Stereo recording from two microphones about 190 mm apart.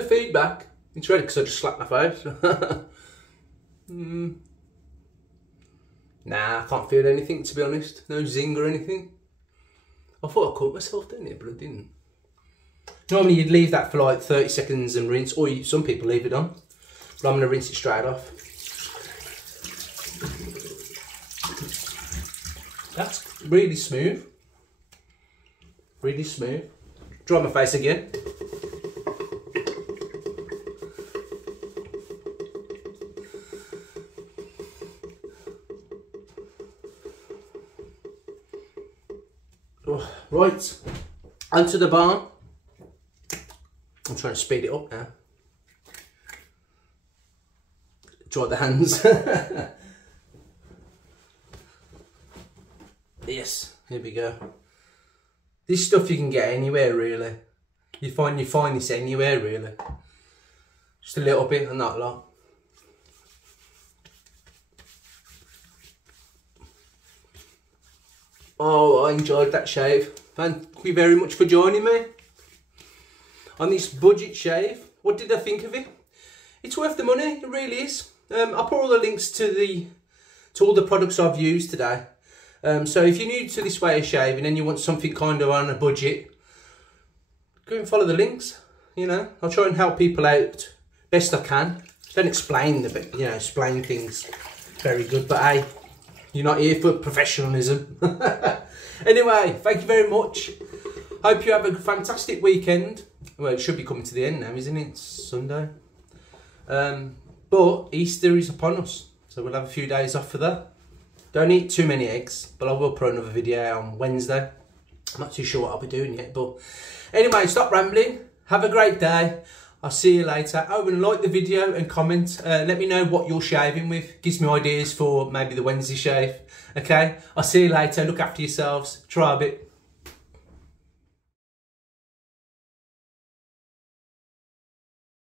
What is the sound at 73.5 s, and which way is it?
Speech, 5° left (ahead or behind).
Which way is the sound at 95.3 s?
Centre (ahead or behind).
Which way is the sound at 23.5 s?
5° right (ahead or behind).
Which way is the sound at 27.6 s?
10° left (ahead or behind).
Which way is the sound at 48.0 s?
20° left (ahead or behind).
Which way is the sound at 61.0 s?
5° left (ahead or behind).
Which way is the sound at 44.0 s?
10° left (ahead or behind).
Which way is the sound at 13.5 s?
Centre (ahead or behind).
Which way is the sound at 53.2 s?
30° left (ahead or behind).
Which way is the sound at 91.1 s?
Centre (ahead or behind).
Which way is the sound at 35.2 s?
20° right (ahead or behind).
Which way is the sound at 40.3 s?
30° left (ahead or behind).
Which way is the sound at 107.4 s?
5° left (ahead or behind).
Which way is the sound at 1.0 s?
5° left (ahead or behind).